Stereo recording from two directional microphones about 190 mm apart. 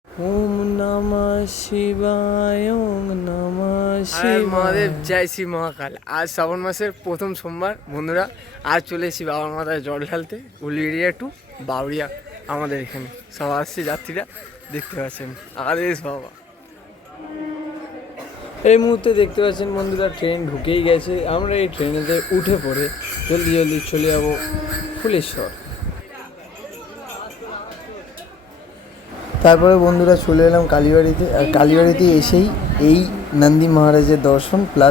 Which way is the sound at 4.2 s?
Centre (ahead or behind).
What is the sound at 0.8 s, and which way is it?
Mantra, 30° left (ahead or behind).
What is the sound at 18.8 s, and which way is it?
A man's voice, 25° left (ahead or behind).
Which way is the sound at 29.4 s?
25° left (ahead or behind).